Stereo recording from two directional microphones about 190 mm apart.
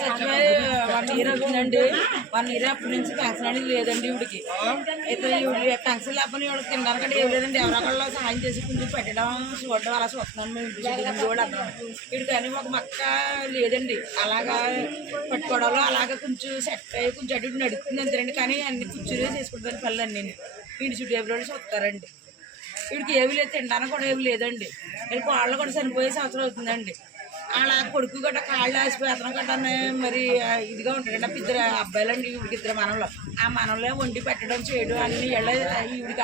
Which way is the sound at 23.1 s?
30° right (ahead or behind).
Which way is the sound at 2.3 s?
30° right (ahead or behind).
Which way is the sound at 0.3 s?
30° right (ahead or behind).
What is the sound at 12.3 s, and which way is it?
Speech, 30° right (ahead or behind).